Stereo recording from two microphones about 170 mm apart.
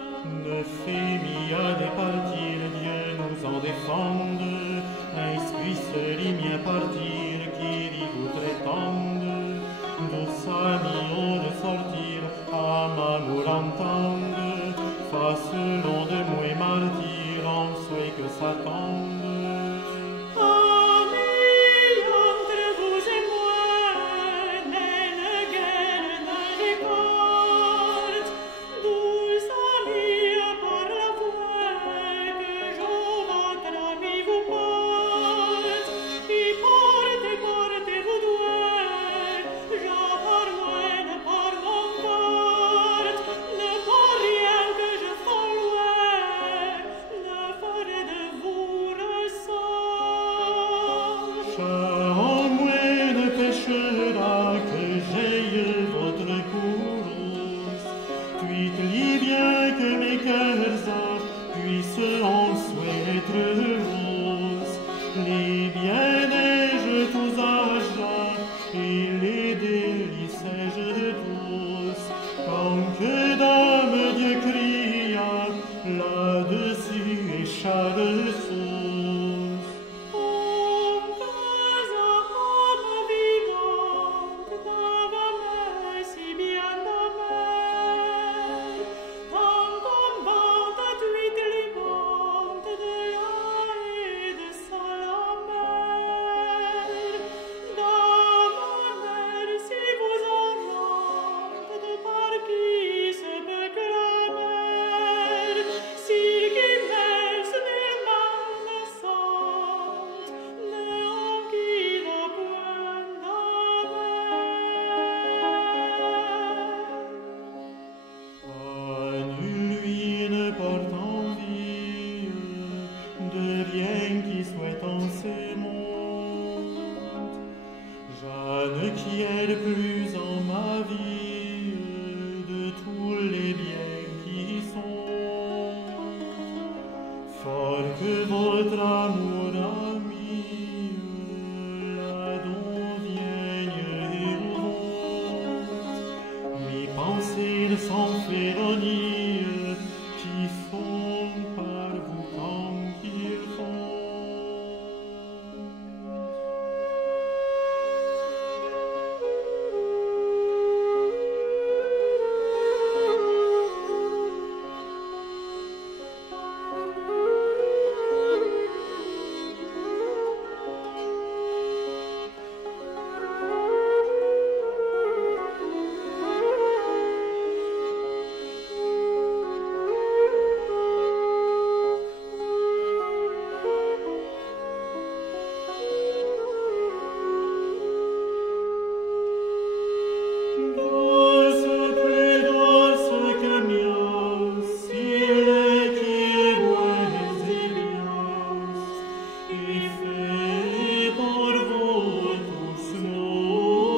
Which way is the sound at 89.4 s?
50° right (ahead or behind).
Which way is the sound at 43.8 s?
45° right (ahead or behind).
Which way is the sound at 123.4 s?
40° left (ahead or behind).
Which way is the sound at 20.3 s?
45° right (ahead or behind).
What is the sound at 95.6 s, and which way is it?
Music, 45° right (ahead or behind).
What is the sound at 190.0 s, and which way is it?
Music, 30° left (ahead or behind).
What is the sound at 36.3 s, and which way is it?
Music, 45° right (ahead or behind).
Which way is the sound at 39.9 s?
45° right (ahead or behind).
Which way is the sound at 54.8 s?
40° left (ahead or behind).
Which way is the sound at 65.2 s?
40° left (ahead or behind).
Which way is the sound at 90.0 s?
45° right (ahead or behind).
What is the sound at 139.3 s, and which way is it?
Music, 40° left (ahead or behind).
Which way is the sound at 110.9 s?
45° right (ahead or behind).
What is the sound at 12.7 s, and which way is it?
Mantra, 40° left (ahead or behind).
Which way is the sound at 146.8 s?
40° left (ahead or behind).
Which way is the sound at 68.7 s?
40° left (ahead or behind).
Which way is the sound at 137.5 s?
40° left (ahead or behind).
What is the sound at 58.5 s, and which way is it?
Music, 40° left (ahead or behind).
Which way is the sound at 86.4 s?
45° right (ahead or behind).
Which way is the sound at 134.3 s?
40° left (ahead or behind).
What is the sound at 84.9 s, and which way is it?
Music, 45° right (ahead or behind).